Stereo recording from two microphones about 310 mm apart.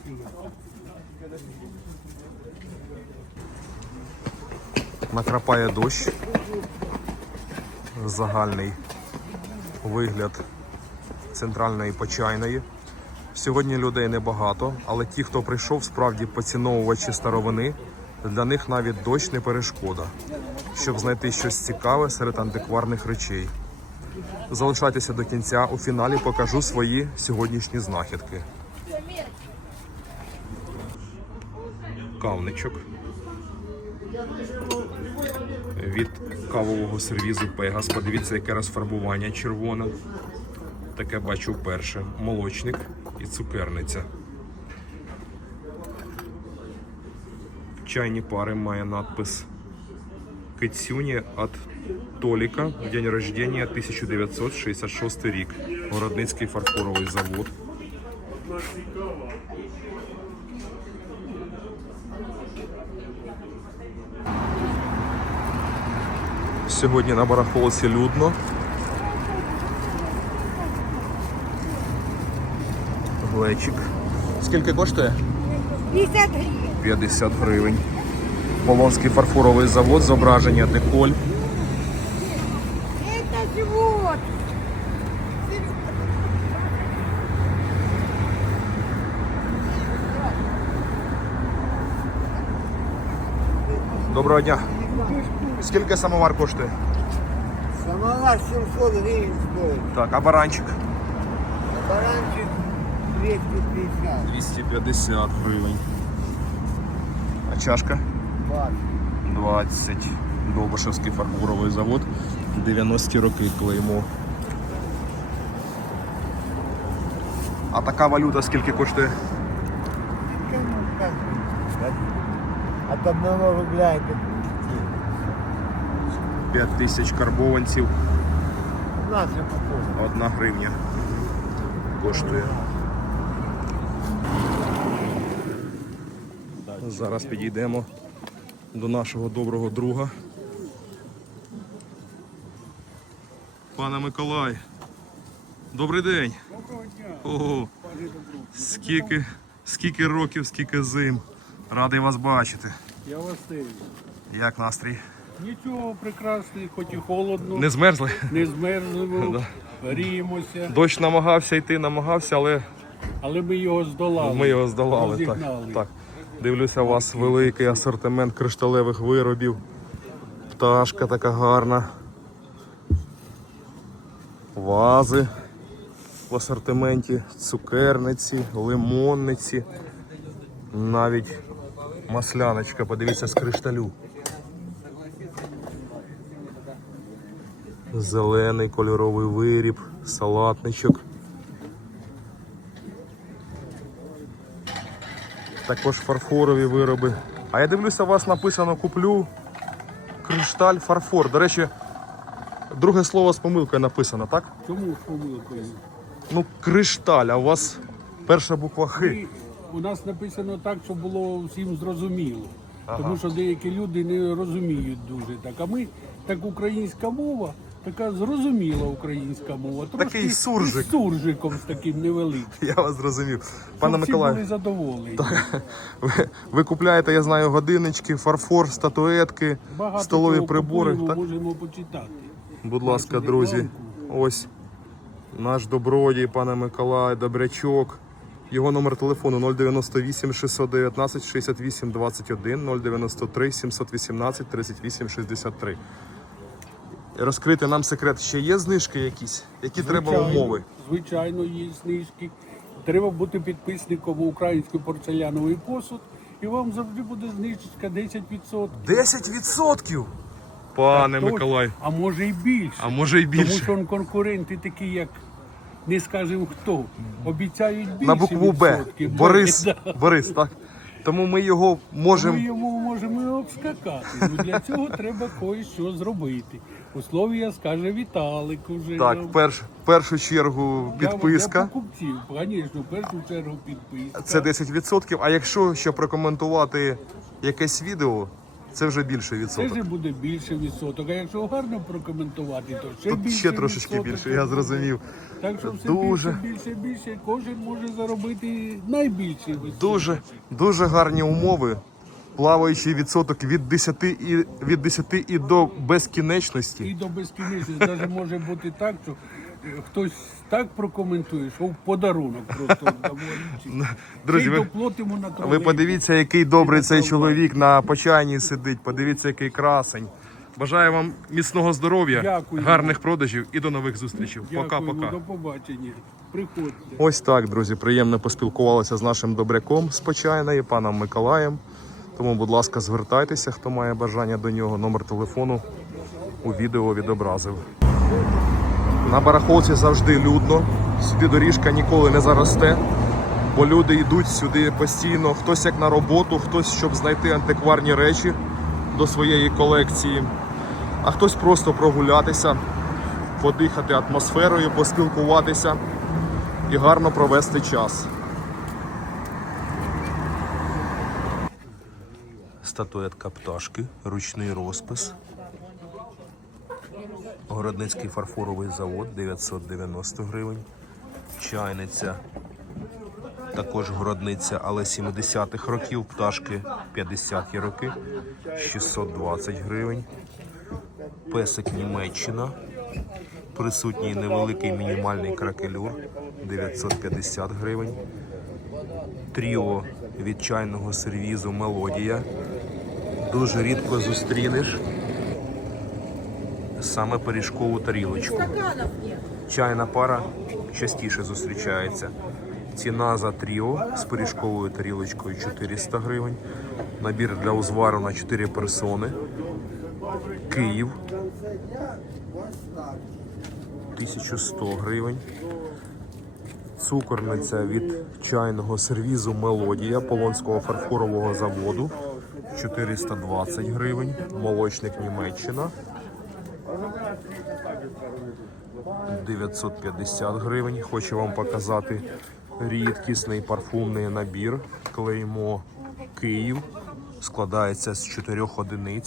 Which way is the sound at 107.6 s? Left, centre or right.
Centre.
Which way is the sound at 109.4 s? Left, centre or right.
Centre.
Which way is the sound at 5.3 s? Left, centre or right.
Centre.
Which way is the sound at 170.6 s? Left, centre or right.
Centre.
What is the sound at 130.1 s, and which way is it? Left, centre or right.
Speech, centre.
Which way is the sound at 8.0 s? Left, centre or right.
Centre.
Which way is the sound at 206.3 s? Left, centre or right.
Centre.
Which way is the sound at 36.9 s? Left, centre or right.
Centre.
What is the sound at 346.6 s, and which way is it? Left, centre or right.
Speech, centre.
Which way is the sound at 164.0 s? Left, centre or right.
Centre.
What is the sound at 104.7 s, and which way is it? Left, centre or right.
Speech, centre.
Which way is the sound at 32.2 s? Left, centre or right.
Centre.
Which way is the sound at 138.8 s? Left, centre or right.
Centre.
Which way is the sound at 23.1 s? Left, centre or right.
Centre.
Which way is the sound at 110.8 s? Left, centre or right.
Centre.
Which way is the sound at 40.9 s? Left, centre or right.
Centre.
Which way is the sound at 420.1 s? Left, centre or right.
Centre.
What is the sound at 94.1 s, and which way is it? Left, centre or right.
Speech, centre.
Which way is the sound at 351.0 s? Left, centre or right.
Centre.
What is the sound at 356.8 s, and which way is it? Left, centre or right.
Speech, centre.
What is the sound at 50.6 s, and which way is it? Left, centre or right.
A man's voice, centre.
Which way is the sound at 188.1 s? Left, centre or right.
Centre.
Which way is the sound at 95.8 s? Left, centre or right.
Centre.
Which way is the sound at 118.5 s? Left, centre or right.
Centre.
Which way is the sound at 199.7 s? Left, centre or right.
Right.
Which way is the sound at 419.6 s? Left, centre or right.
Centre.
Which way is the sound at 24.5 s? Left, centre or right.
Centre.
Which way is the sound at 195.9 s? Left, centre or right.
Centre.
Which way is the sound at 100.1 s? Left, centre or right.
Centre.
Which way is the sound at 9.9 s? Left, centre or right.
Centre.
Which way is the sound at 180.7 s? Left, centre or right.
Centre.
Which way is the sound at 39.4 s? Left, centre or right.
Centre.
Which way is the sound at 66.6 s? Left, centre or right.
Centre.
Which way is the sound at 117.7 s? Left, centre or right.
Centre.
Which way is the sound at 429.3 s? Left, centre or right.
Centre.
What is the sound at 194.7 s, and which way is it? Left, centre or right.
Mechanisms, right.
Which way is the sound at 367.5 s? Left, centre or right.
Centre.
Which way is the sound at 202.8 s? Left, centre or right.
Centre.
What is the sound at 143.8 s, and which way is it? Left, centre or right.
Speech, centre.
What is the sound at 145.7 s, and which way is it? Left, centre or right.
Speech, centre.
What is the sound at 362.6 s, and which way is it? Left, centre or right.
Speech, centre.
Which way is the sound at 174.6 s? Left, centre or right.
Centre.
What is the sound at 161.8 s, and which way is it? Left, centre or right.
Speech, centre.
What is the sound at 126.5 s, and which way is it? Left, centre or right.
Speech, centre.